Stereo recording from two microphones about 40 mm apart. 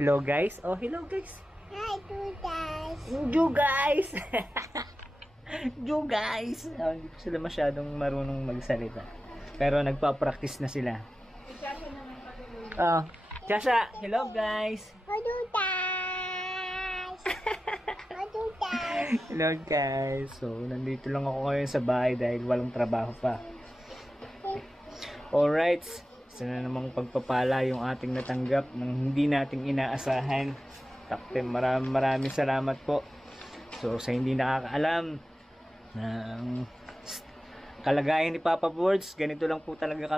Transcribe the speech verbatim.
Hello guys. Oh, hello guys. Hi guys. You guys. You guys. Oh, hindi sila masyadong marunong magsalita. Pero nagpa-practice na sila. Oh, Chasha, hello guys. Hello guys. Hello guys. Hello guys. So, nandito lang ako ngayon sa bahay dahil walang trabaho pa. Alright. Isa na namang pagpapala yung ating natanggap ng hindi nating inaasahan. Takte, maraming maraming salamat po. So sa hindi nakakaalam ng kalagayan ni Papa Boards, ganito lang po talaga kami.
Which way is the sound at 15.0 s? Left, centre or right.
Left.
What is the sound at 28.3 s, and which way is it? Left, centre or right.
Speech, centre.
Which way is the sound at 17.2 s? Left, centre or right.
Centre.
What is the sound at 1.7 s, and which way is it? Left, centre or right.
Child singing, centre.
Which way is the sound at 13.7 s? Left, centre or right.
Centre.